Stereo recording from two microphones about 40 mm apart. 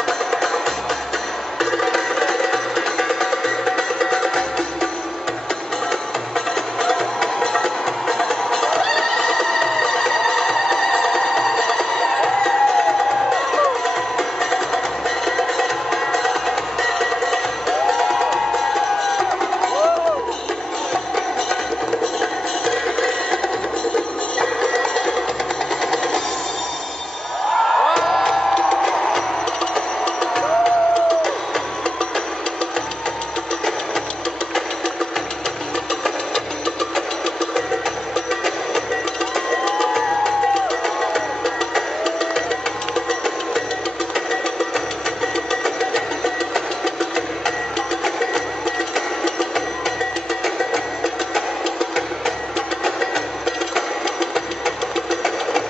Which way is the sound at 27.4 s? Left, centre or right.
Centre.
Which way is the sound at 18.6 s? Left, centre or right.
Centre.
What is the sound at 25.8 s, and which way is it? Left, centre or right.
Sewing machine, centre.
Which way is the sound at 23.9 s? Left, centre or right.
Centre.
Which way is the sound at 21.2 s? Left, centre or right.
Centre.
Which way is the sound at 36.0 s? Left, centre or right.
Centre.